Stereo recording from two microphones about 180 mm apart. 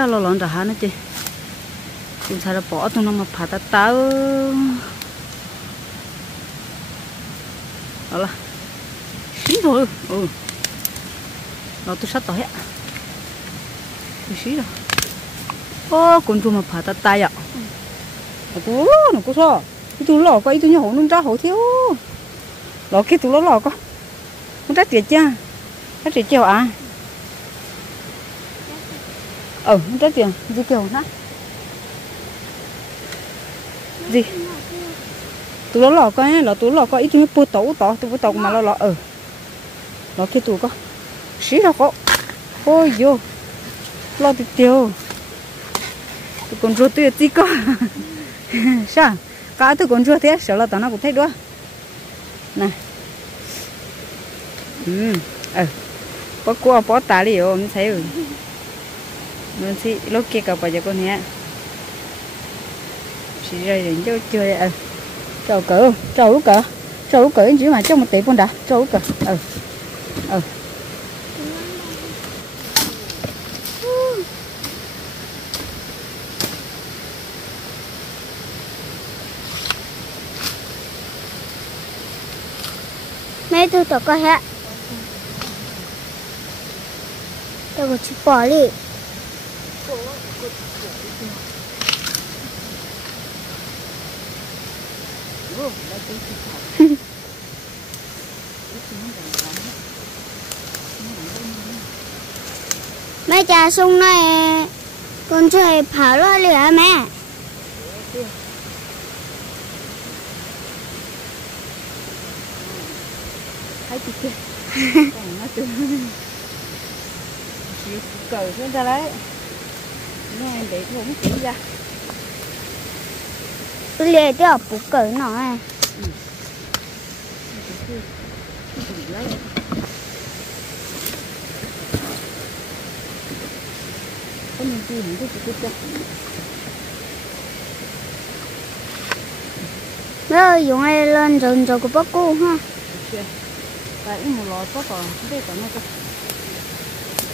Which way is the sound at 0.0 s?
5° left (ahead or behind).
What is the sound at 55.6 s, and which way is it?
Speech, 15° right (ahead or behind).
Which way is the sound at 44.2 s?
10° right (ahead or behind).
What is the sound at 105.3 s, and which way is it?
Speech, 45° right (ahead or behind).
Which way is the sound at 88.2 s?
10° right (ahead or behind).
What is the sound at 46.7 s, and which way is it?
Speech, 10° right (ahead or behind).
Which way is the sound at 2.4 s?
5° left (ahead or behind).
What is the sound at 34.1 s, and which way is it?
Speech, 5° right (ahead or behind).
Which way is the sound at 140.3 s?
5° right (ahead or behind).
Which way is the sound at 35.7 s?
20° right (ahead or behind).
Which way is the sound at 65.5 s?
25° right (ahead or behind).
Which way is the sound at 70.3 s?
20° right (ahead or behind).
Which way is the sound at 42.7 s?
15° right (ahead or behind).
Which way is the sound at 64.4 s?
15° right (ahead or behind).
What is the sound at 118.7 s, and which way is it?
Speech, 5° left (ahead or behind).